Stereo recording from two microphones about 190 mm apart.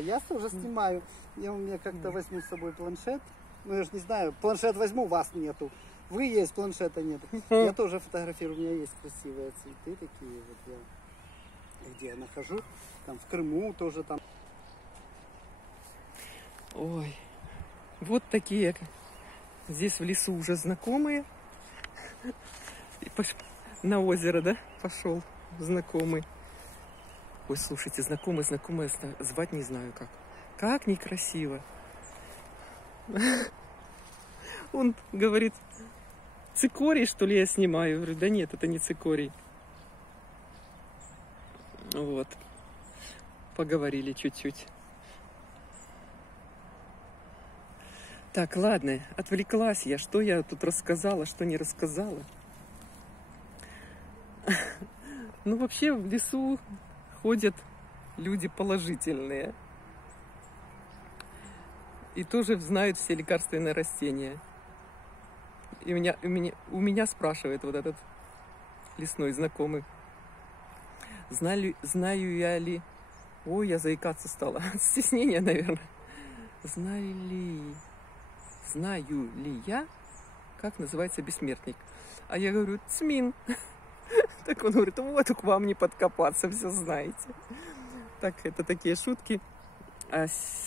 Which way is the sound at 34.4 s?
15° left (ahead or behind).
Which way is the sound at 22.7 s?
10° left (ahead or behind).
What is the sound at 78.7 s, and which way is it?
Speech, 10° left (ahead or behind).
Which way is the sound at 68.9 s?
10° left (ahead or behind).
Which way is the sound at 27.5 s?
15° left (ahead or behind).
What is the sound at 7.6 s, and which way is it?
Speech, 20° right (ahead or behind).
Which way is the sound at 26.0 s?
20° left (ahead or behind).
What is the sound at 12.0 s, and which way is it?
Speech, 20° right (ahead or behind).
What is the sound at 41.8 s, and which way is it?
Speech, 10° left (ahead or behind).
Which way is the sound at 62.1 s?
10° left (ahead or behind).